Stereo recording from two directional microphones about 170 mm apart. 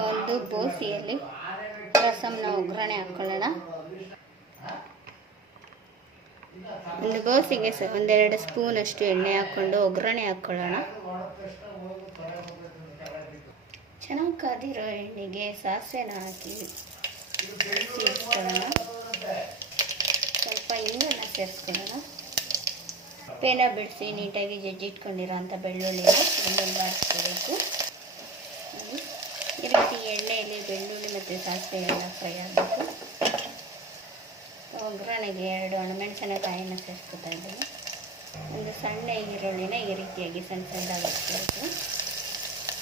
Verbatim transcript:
ಒಂದು ಬೋಸಿಯಲ್ಲಿ ರಸಂನ ಒಗ್ಗರಣೆ ಹಾಕ್ಕೊಳ್ಳೋಣ. ಒಂದು ಬೋಸಿಗೆ ಸ ಒಂದೆರಡು ಸ್ಪೂನಷ್ಟು ಎಣ್ಣೆ ಹಾಕ್ಕೊಂಡು ಒಗ್ಗರಣೆ ಹಾಕ್ಕೊಳ್ಳೋಣ. ಚೆನ್ನಾಗಿ ಕಾದಿರೋ ಎಣ್ಣೆಗೆ ಸಾಸಿವೆನ ಹಾಕಿ ಇಟ್ಕೊಳ್ಳೋಣ. ಸ್ವಲ್ಪ ಹಿಂಗನ್ನು ಸೇರಿಸ್ಕೊಳ್ಳೋಣ. ಪೇನ ಬಿಡಿಸಿ ನೀಟಾಗಿ ಜಜ್ಜಿಟ್ಕೊಂಡಿರೋ ಅಂಥ ಬೆಳ್ಳುಳ್ಳಿನ ಒಂದೊಂದು ಬಾರಿಸ್ಕೋಬೇಕು. ಈ ರೀತಿ ಎಣ್ಣೆಯಲ್ಲಿ ಬೆಳ್ಳುಳ್ಳಿ ಮತ್ತು ಸಾಸಿವೆ ಎಲ್ಲ ಫ್ರೈ ಆಗಬೇಕು. ಒಗ್ಗರಣೆಗೆ ಎರಡು ಒಣಮೆಣಸಿನಕಾಯಿನ ಸೇರಿಸ್ಕೊತಾ ಇದ್ದೀನಿ. ಒಂದು ಸಣ್ಣ ಈರುಳ್ಳಿನ ಈ ರೀತಿಯಾಗಿ ಸಣ್ಣ ಸಣ್ಣದಾಗಿ ಹಾಕ್ಬೇಕು.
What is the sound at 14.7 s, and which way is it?
A woman's voice, 50° right (ahead or behind).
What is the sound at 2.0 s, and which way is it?
Dishes, 25° right (ahead or behind).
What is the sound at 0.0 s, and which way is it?
A woman's voice, 30° right (ahead or behind).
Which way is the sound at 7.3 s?
50° right (ahead or behind).